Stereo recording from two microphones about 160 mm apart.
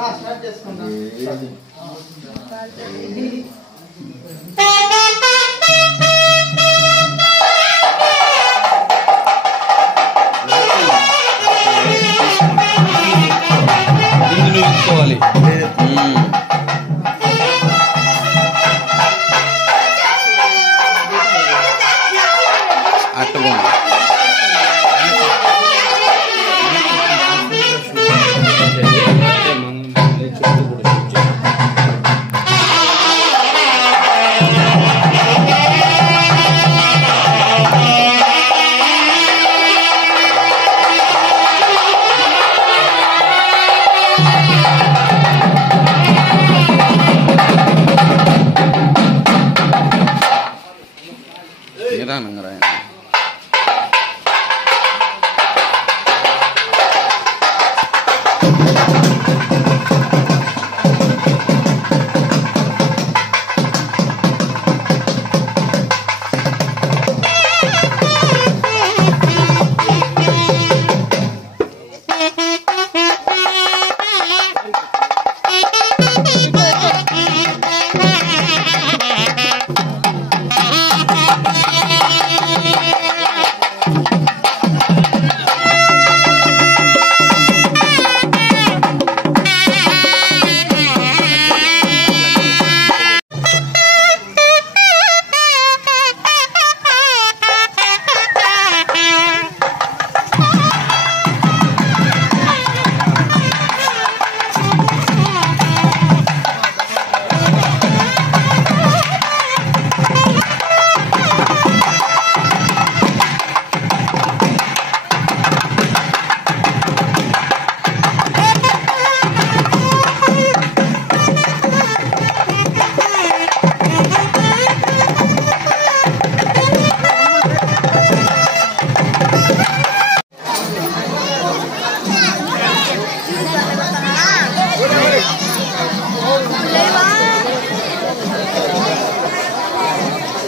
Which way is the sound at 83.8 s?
35° left (ahead or behind).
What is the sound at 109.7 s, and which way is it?
Music, 55° right (ahead or behind).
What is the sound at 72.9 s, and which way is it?
Music, 15° left (ahead or behind).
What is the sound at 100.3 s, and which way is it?
Music, 20° right (ahead or behind).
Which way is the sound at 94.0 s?
90° right.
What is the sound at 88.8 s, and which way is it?
Music, 10° right (ahead or behind).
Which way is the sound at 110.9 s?
20° right (ahead or behind).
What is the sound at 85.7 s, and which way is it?
Music, 5° left (ahead or behind).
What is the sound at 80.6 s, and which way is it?
Music, 30° right (ahead or behind).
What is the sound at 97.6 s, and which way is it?
Music, 15° right (ahead or behind).